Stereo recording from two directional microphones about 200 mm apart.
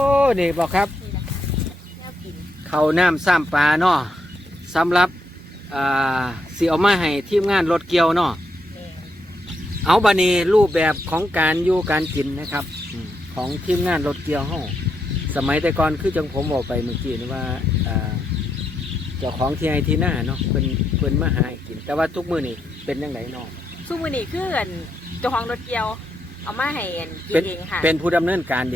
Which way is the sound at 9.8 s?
Centre (ahead or behind).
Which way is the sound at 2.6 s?
5° right (ahead or behind).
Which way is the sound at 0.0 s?
5° right (ahead or behind).